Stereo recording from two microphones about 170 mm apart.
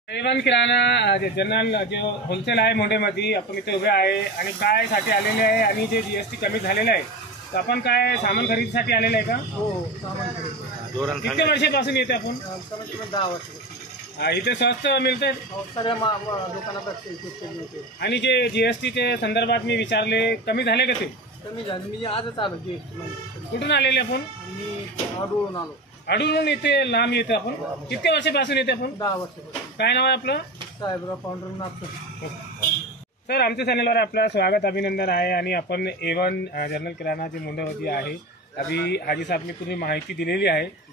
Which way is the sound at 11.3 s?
85° left.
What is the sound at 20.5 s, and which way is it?
A man's voice, 80° left.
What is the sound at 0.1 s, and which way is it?
Speech, 90° left.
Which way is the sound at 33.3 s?
70° left (ahead or behind).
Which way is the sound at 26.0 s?
80° left.